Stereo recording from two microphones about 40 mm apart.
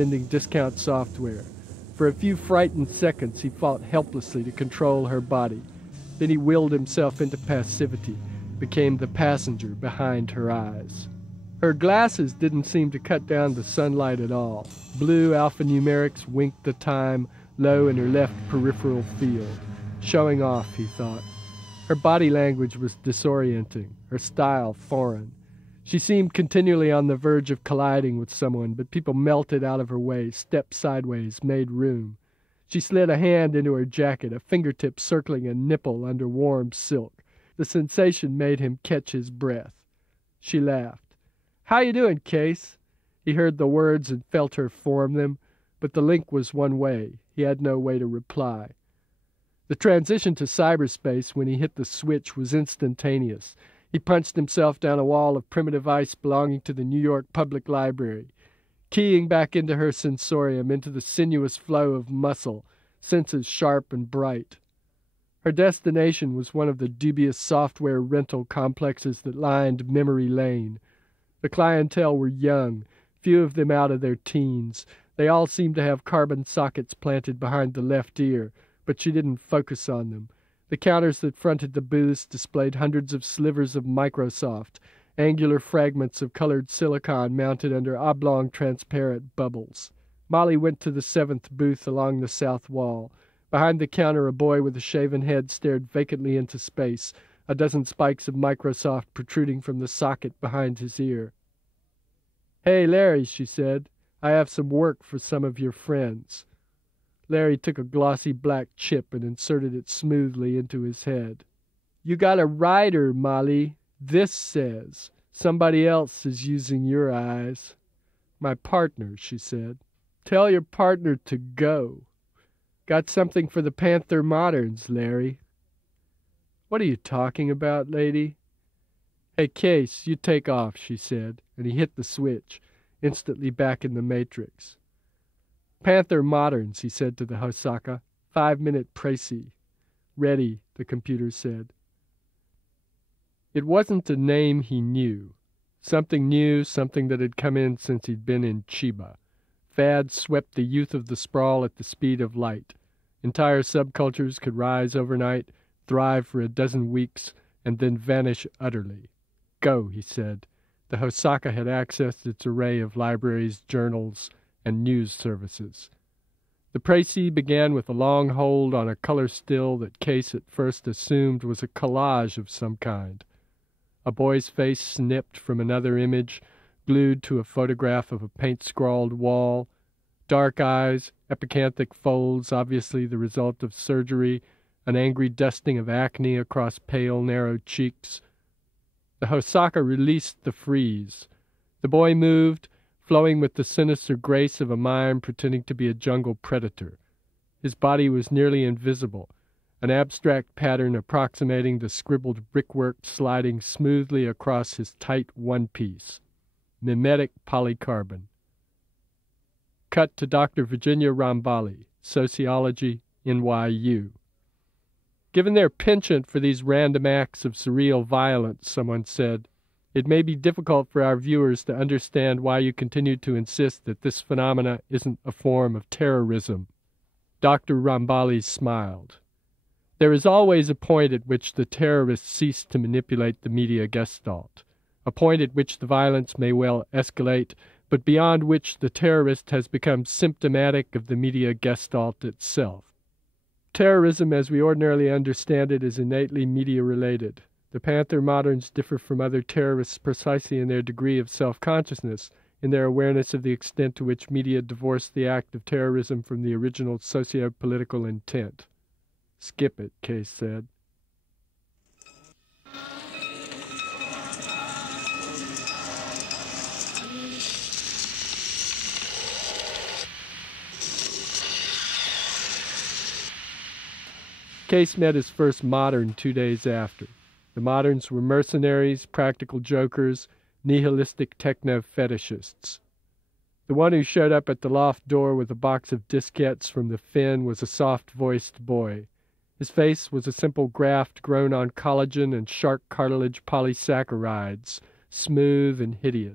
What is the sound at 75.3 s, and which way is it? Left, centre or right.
Speech, right.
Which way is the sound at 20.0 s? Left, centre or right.
Right.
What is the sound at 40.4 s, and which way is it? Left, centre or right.
Speech, right.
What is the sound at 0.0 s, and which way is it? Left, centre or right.
Speech, right.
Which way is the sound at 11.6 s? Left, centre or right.
Centre.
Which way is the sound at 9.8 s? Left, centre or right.
Right.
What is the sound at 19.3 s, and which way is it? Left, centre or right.
Speech, centre.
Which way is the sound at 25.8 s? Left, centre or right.
Right.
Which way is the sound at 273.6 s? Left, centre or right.
Right.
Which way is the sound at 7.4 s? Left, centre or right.
Right.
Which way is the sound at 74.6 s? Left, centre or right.
Centre.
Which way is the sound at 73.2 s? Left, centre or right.
Right.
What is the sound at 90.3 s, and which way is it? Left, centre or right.
Speech, right.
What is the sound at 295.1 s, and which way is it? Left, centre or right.
Speech, right.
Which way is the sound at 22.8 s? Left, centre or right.
Right.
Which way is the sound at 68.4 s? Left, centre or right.
Right.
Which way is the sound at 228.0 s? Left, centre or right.
Right.